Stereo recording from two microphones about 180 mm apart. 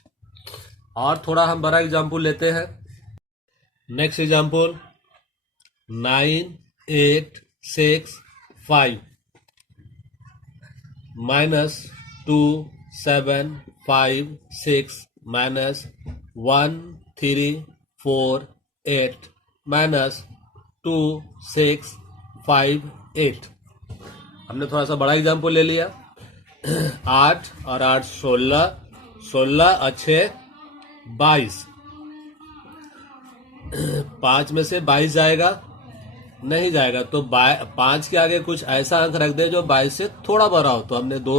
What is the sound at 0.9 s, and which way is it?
A man's voice, 25° left (ahead or behind).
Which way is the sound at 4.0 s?
45° left (ahead or behind).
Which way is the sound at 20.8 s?
40° left (ahead or behind).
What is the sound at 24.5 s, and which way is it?
Speech, 20° left (ahead or behind).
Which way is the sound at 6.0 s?
40° left (ahead or behind).